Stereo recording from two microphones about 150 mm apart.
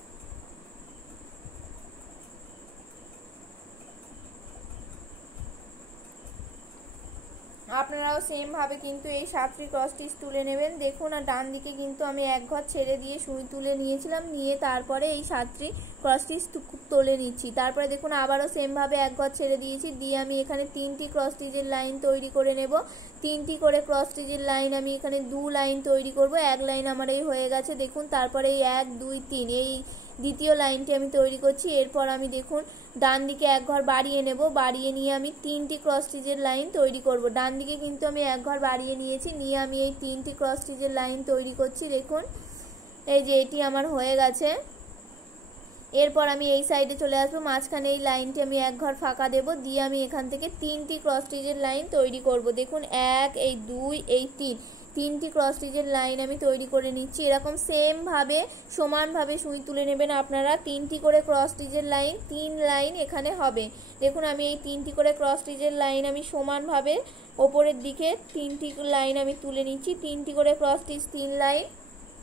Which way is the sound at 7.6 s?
20° right (ahead or behind).